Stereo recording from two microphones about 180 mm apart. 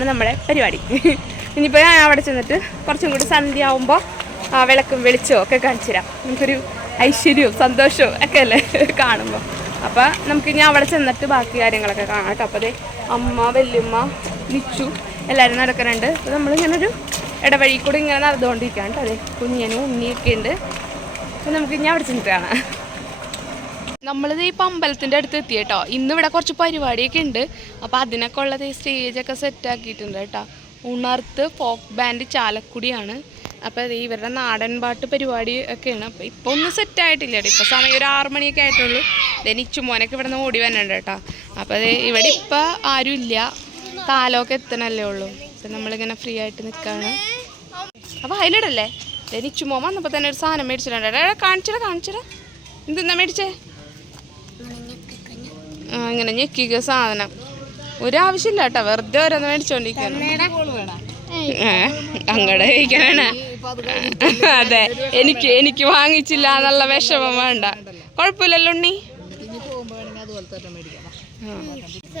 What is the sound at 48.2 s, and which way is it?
Speech, centre (ahead or behind).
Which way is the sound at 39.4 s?
5° left (ahead or behind).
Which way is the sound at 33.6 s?
15° right (ahead or behind).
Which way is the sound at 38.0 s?
10° left (ahead or behind).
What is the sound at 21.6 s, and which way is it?
Speech, 5° left (ahead or behind).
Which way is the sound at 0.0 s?
5° right (ahead or behind).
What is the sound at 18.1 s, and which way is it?
Speech, 5° right (ahead or behind).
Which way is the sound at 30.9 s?
Centre (ahead or behind).